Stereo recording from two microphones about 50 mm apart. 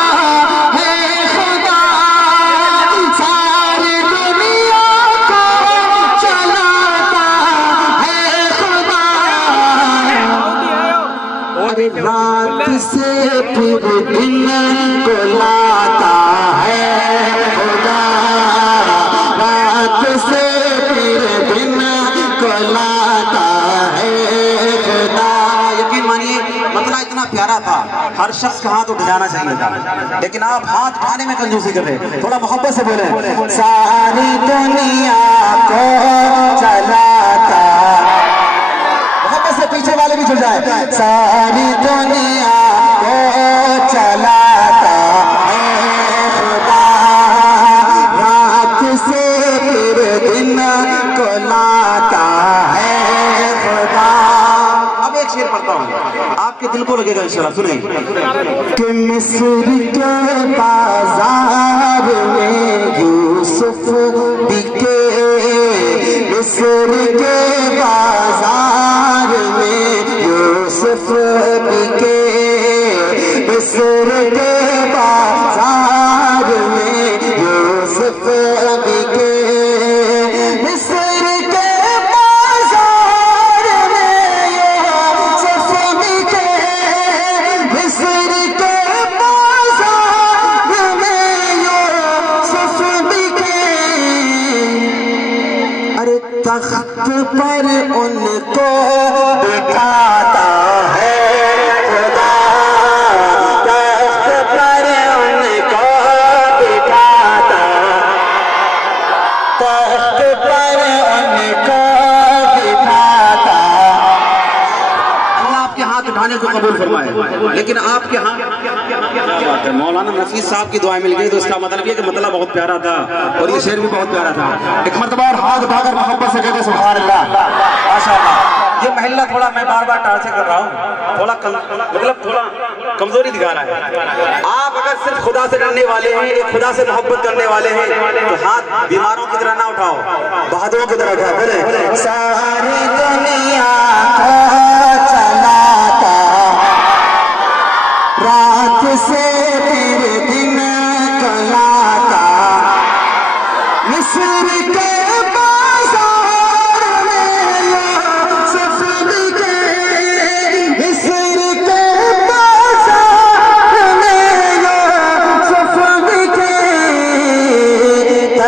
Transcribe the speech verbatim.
रात से फिर दिन को लाता है खुदा, रात से फिर दिन को लाता है खुदा। यकीन मानिए मतलब इतना प्यारा था, हर शख्स का हाथ उठ जाना चाहिए था, लेकिन आप हाथ उठाने में कंजूसी कर रहे। थोड़ा मोहब्बत से बोले, सारी दुनिया को चलाता, से पीछे वाले भी जुड़ जाए, सारी दुनिया को चलाता है खुदा, रात से फिर दिन को लाता है खुदा। अब एक शेर पढ़ता हूँ, आपके दिल को लगेगा इंशाल्लाह, सुनिए। कि मिस्र के बाजार में यूसुफ बिके, मिस्र के बाजार में यूसुफ बिके, मिस्र के बाजार में यूसुफ बिके, मिस्र के बाजार में यूसुफ बिके, मिस्र के बाजार में यूसुफ बिके। अरे तख्त पर उनको बिठाता है खुदा, तख्त पर उनको बिठाता, तख्त पर उनको बिठाता। अल्लाह आपके हाथ उठाने को कबूल फरमाए, लेकिन आपके हाथ मौलाना नफीस साहब की दुआएं मिल गई, तो इसका मतलब ये कि मतलब बहुत प्यारा था और ये शेर भी बहुत प्यारा था। एक मरतबा हाथ उठाकर मोहब्बत से कहते सुभान अल्लाह, माशाअल्लाह। ये महल्ला थोड़ा मैं बार बार टाल से कर रहा हूँ, थोड़ा कम, मतलब थोड़ा कमजोरी दिखा रहा है। आप अगर सिर्फ खुदा से डरने वाले हैं, एक खुदा से मोहब्बत करने वाले हैं, तो हाथ बीमारों की तरह ना उठाओ, बहादुरों की तरह उठाओ। बोले, सारी दुनिया को चलाता, रात से फिर दिन को लाता, मिस्र के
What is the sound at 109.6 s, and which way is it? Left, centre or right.
Music, centre.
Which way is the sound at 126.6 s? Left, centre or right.
Centre.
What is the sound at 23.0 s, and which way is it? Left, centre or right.
Carnatic music, left.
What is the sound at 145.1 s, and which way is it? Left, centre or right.
Music, centre.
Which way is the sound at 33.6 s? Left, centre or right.
Left.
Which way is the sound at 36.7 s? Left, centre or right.
Centre.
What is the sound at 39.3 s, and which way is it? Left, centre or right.
Speech, left.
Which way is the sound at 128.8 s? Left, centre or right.
Centre.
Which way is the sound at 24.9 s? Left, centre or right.
Left.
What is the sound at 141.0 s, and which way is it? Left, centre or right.
A man's voice, centre.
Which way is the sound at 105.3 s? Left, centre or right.
Centre.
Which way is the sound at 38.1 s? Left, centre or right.
Centre.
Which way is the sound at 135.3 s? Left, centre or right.
Centre.